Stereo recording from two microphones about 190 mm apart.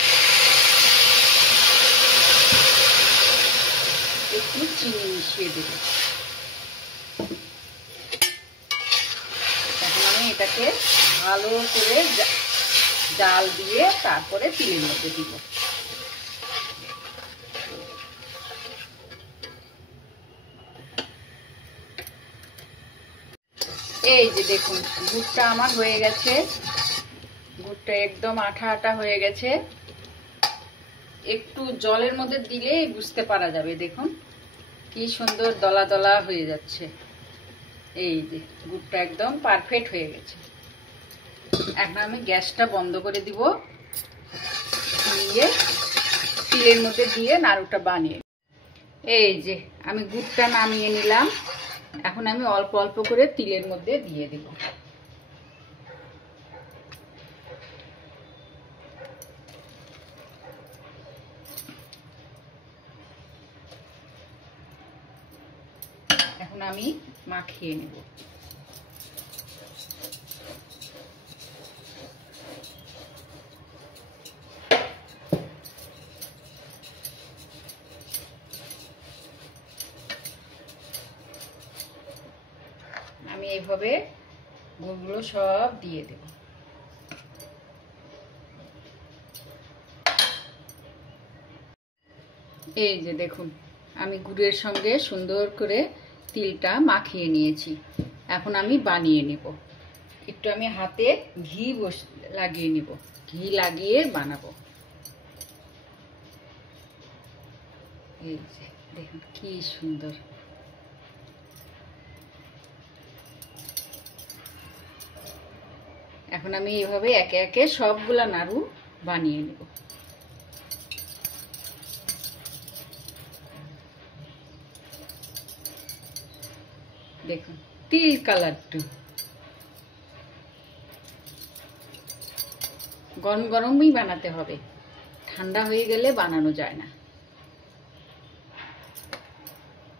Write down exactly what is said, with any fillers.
একটু চিনি মিশিয়ে দেব। এখন আমি এটাকে ভালো করে জাল দিয়ে তারপরে তিলের মধ্যে দিব। এই যে দেখুন গুড়টা আমার হয়ে গেছে, গুড়টা একদম আঠা আঠা হয়ে গেছে। একটু জলের মধ্যে দিলে বুঝতে পারা যাবে, দেখুন কি সুন্দর দলা দলা হয়ে যাচ্ছে। এই যে গুড়টা একদম পারফেক্ট হয়ে গেছে। এখন আমি গ্যাসটা বন্ধ করে দিব, দিয়ে তিলের মধ্যে দিয়ে নাড়ুটা বানিয়ে। এই যে আমি গুড়টা নামিয়ে নিলাম, এখন আমি অল্প অল্প করে তিলের মধ্যে দিয়ে দিব। এখন আমি মাখিয়ে নেব। আমি এইভাবে গুড়গুলো সব দিয়ে দেব। এই যে দেখুন আমি গুড়ের সঙ্গে সুন্দর করে তিলটা মাখিয়ে নিয়েছি। এখন আমি বানিয়ে নেব। একটু আমি হাতে ঘি বস লাগিয়ে নেব, ঘি লাগিয়ে বানাবো। এই যে দেখুন কি সুন্দর। এখন আমি এইভাবে একে একে সবগুলা নাড়ু বানিয়ে নেব। দেখুন তিল কালারটা গরম গরমই বানাতে হবে, ঠান্ডা হয়ে গেলে বানানো যায় না।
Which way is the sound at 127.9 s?
30° left (ahead or behind).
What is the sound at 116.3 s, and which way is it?
Speech, 25° left (ahead or behind).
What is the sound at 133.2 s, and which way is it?
A woman's voice, 25° left (ahead or behind).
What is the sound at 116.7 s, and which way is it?
A woman's voice, 25° left (ahead or behind).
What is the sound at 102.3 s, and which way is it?
A woman's voice, 30° left (ahead or behind).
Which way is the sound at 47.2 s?
10° left (ahead or behind).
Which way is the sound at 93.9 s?
20° left (ahead or behind).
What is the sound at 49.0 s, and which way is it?
A woman's voice, 5° left (ahead or behind).